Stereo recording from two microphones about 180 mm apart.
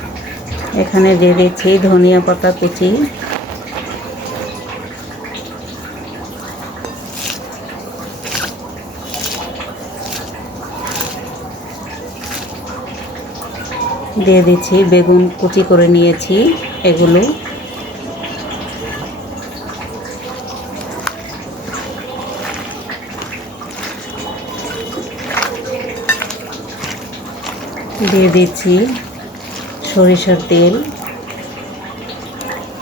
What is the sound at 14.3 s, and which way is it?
Speech, 70° left (ahead or behind).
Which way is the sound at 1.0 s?
75° left (ahead or behind).